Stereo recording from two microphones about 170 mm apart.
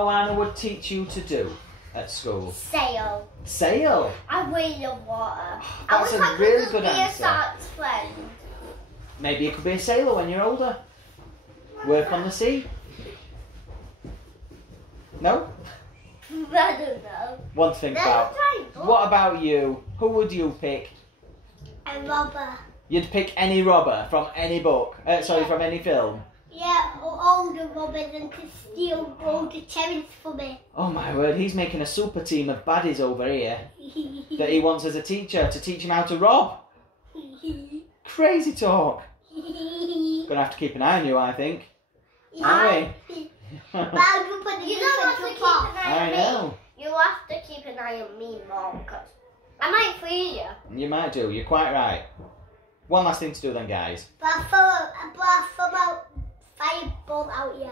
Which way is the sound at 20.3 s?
50° left (ahead or behind).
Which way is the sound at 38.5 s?
50° left (ahead or behind).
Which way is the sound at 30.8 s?
55° left (ahead or behind).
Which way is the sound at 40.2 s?
50° left (ahead or behind).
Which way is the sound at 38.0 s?
50° left (ahead or behind).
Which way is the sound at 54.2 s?
10° right (ahead or behind).